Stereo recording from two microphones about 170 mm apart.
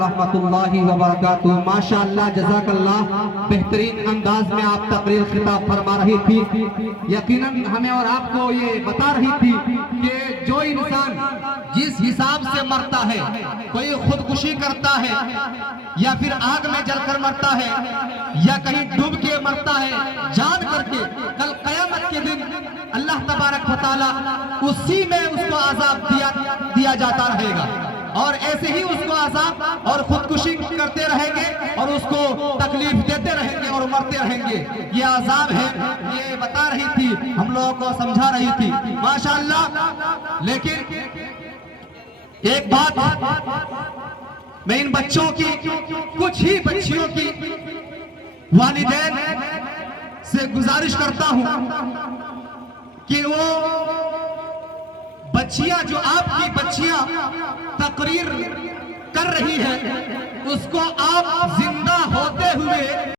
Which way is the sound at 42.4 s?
25° right (ahead or behind).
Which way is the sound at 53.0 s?
25° right (ahead or behind).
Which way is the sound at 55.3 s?
25° right (ahead or behind).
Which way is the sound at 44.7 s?
25° right (ahead or behind).